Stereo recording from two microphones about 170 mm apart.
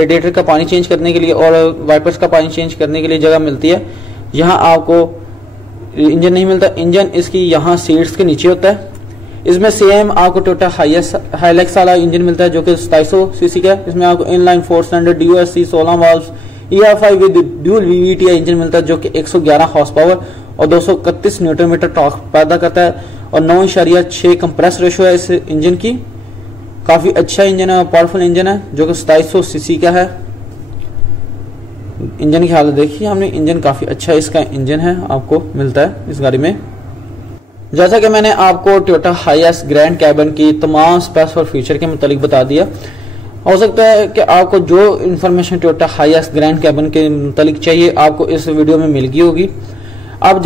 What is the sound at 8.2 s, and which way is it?
A man's voice, 5° right (ahead or behind).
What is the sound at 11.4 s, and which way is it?
A man's voice, centre (ahead or behind).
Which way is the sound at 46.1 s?
Centre (ahead or behind).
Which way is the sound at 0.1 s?
Centre (ahead or behind).